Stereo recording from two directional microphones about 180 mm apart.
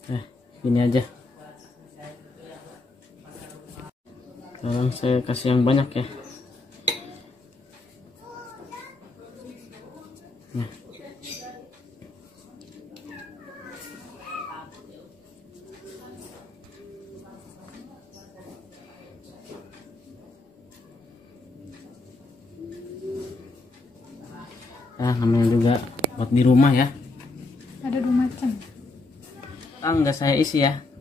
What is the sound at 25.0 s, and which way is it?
Speech, 20° left (ahead or behind).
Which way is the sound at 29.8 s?
20° left (ahead or behind).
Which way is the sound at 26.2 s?
40° left (ahead or behind).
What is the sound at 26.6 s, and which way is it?
Speech, 55° left (ahead or behind).